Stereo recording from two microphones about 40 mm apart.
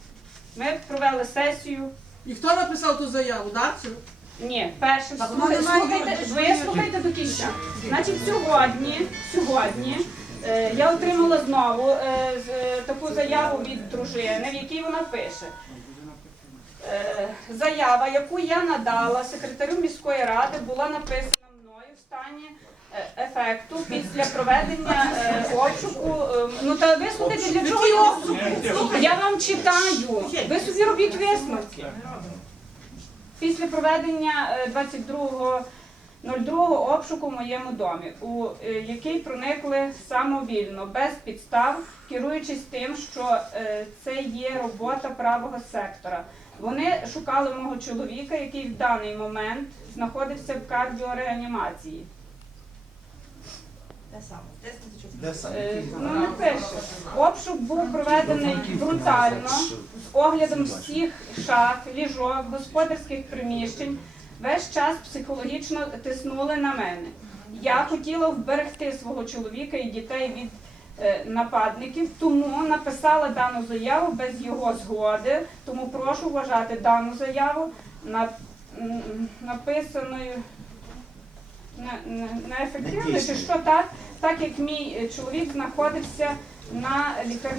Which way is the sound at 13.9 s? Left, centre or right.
Centre.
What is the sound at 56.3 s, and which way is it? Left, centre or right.
A woman's voice, centre.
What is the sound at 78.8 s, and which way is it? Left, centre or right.
A woman's voice, centre.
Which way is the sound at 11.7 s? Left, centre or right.
Centre.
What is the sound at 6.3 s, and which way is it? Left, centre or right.
Speech, right.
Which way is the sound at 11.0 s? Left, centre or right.
Right.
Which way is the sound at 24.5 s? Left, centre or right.
Centre.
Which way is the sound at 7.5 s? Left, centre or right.
Centre.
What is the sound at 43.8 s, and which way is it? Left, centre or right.
A woman's voice, centre.